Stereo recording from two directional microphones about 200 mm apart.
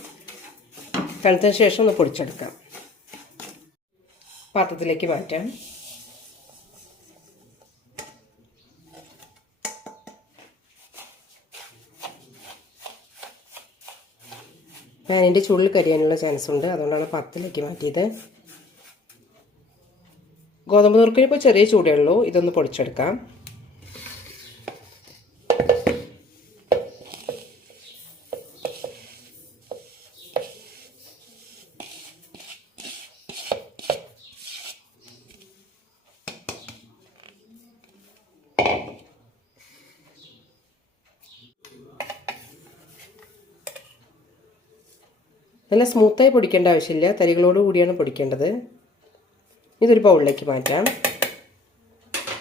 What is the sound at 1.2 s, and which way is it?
A woman's voice, 30° left (ahead or behind).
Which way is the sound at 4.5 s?
30° left (ahead or behind).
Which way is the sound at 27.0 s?
50° right (ahead or behind).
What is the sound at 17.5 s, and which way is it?
Speech, 20° left (ahead or behind).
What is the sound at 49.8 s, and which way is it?
Speech, 20° left (ahead or behind).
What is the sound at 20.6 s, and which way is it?
Speech, 25° left (ahead or behind).